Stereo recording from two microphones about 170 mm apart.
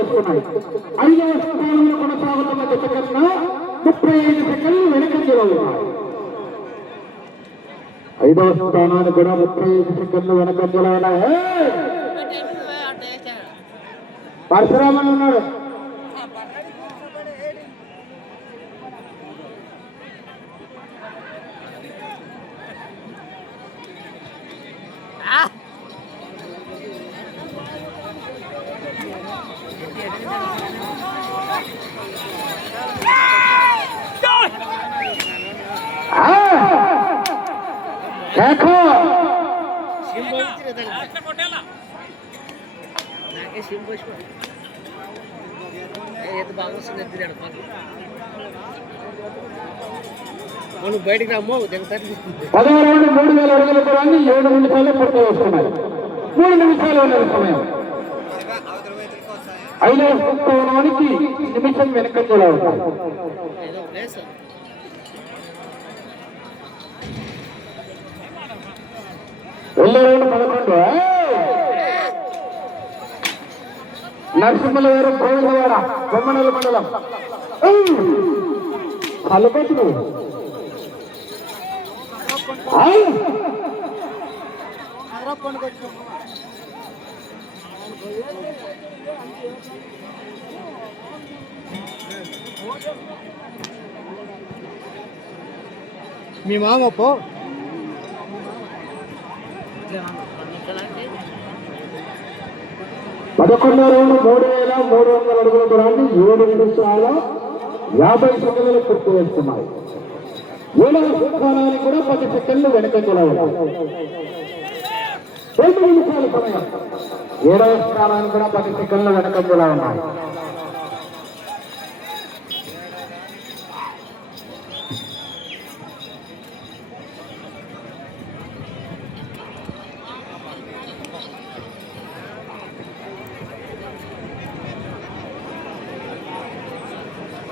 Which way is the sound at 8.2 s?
35° left (ahead or behind).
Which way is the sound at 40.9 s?
30° right (ahead or behind).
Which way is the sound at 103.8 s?
35° left (ahead or behind).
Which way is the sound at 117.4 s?
35° left (ahead or behind).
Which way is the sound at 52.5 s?
35° right (ahead or behind).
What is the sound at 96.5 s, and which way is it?
Speech, 65° left (ahead or behind).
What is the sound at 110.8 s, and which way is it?
A man's voice, 40° left (ahead or behind).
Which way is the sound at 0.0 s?
30° left (ahead or behind).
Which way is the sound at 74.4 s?
30° right (ahead or behind).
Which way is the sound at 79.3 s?
35° left (ahead or behind).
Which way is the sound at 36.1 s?
25° right (ahead or behind).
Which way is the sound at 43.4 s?
90° right.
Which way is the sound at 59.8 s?
35° right (ahead or behind).